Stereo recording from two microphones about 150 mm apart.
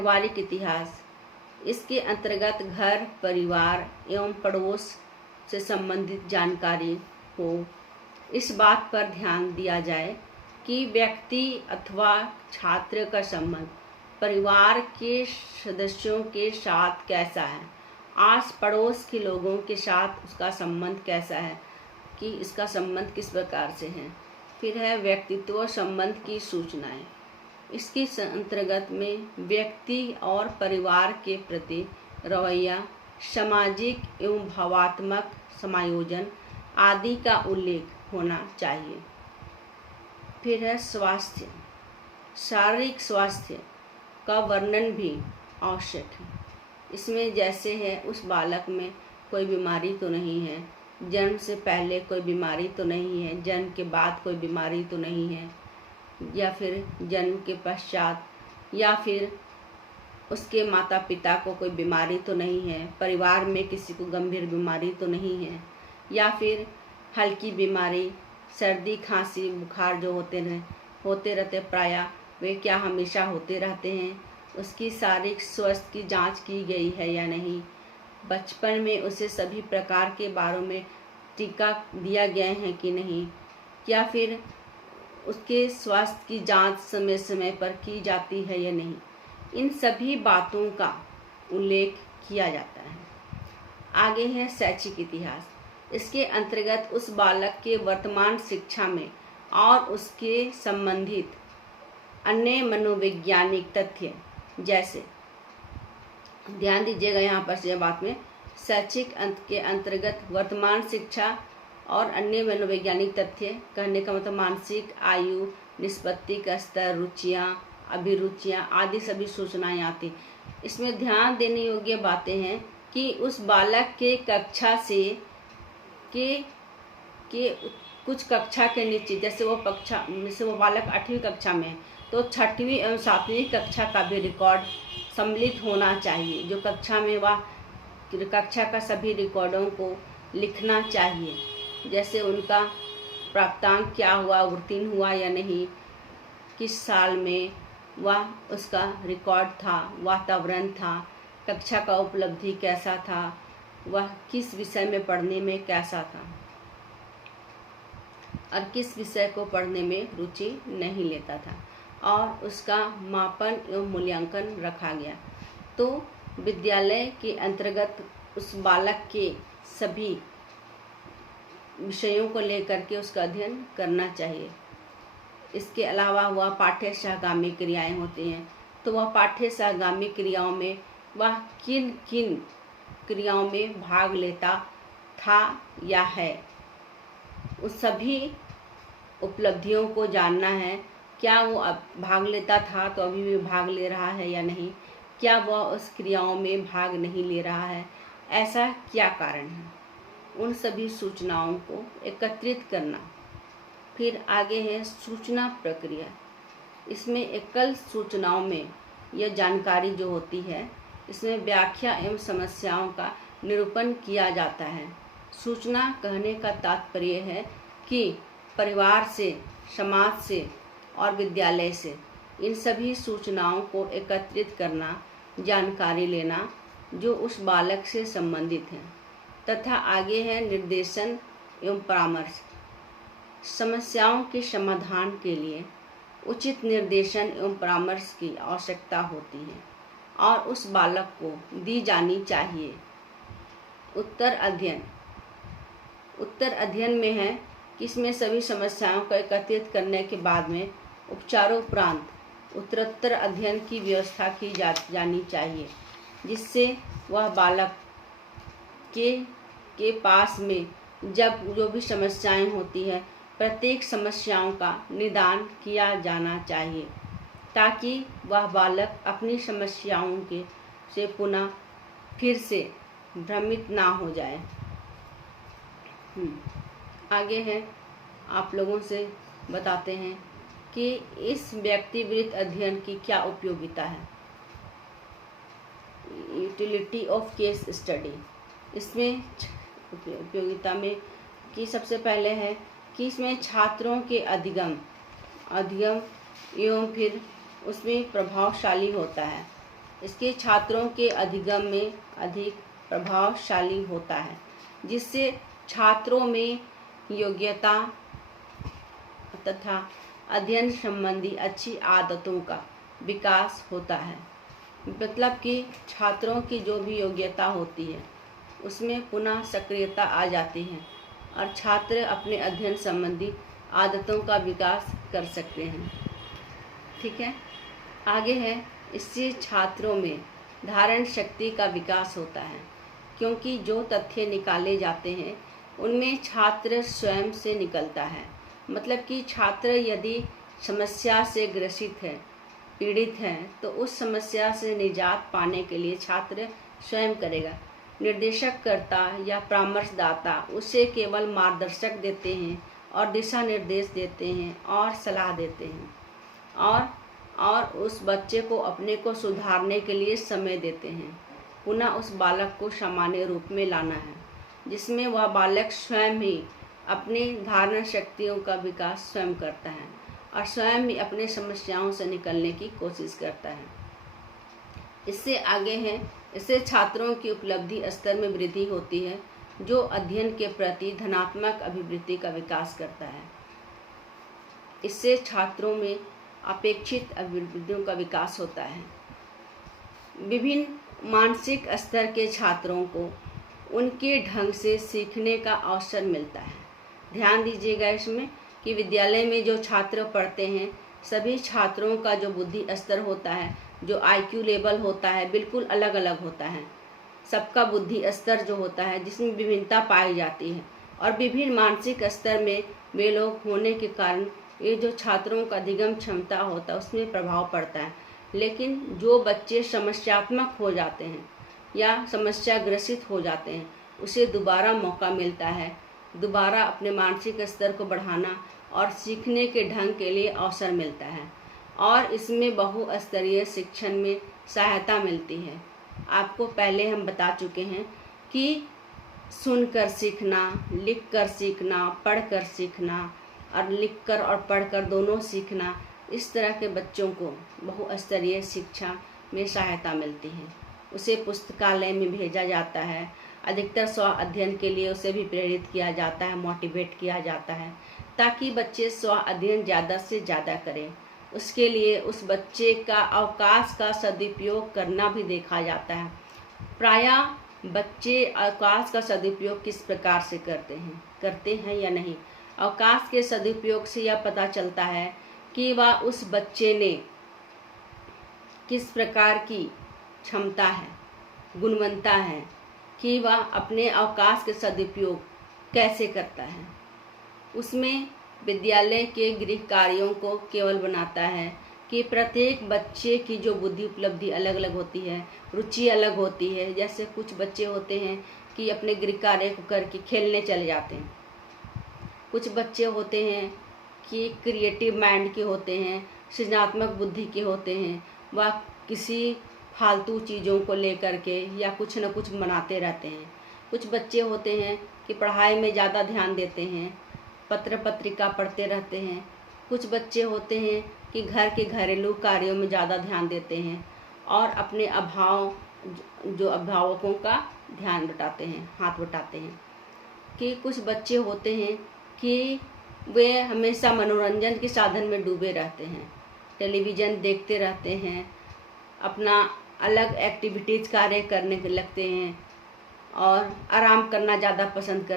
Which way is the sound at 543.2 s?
25° left (ahead or behind).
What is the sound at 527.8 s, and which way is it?
A woman's voice, 35° left (ahead or behind).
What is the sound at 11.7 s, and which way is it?
Speech, 25° left (ahead or behind).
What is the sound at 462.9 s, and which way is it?
Speech, 25° left (ahead or behind).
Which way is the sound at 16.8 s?
20° left (ahead or behind).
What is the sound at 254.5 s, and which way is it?
Speech, 10° left (ahead or behind).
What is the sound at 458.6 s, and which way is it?
Speech, 25° left (ahead or behind).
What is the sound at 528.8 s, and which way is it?
Speech, 25° left (ahead or behind).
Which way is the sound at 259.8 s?
25° left (ahead or behind).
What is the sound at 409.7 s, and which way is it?
A woman's voice, 30° left (ahead or behind).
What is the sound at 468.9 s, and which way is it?
Speech, 25° left (ahead or behind).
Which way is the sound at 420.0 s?
25° left (ahead or behind).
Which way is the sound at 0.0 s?
20° left (ahead or behind).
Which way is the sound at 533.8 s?
25° left (ahead or behind).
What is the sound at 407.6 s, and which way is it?
Speech, 25° left (ahead or behind).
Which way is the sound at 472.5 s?
25° left (ahead or behind).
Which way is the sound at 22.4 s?
40° left (ahead or behind).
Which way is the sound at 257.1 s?
25° left (ahead or behind).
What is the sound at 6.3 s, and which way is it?
Speech, 20° left (ahead or behind).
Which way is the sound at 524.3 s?
30° left (ahead or behind).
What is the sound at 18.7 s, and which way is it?
A woman's voice, 40° left (ahead or behind).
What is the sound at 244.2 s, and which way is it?
Speech, 35° left (ahead or behind).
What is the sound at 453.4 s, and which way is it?
Speech, 30° left (ahead or behind).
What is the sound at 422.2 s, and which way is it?
Speech, 25° left (ahead or behind).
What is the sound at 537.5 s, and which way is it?
A woman's voice, 30° left (ahead or behind).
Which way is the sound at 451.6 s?
25° left (ahead or behind).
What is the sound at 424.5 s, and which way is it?
Speech, 20° left (ahead or behind).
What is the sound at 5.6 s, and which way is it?
A woman's voice, 35° left (ahead or behind).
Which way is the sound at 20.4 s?
30° left (ahead or behind).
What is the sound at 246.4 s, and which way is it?
Speech, 20° left (ahead or behind).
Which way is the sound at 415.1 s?
30° left (ahead or behind).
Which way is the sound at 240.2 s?
20° left (ahead or behind).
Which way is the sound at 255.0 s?
25° left (ahead or behind).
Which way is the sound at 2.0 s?
25° left (ahead or behind).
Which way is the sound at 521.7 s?
25° left (ahead or behind).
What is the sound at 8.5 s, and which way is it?
A woman's voice, 30° left (ahead or behind).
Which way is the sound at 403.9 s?
30° left (ahead or behind).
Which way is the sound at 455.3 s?
25° left (ahead or behind).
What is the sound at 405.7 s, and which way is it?
Speech, 25° left (ahead or behind).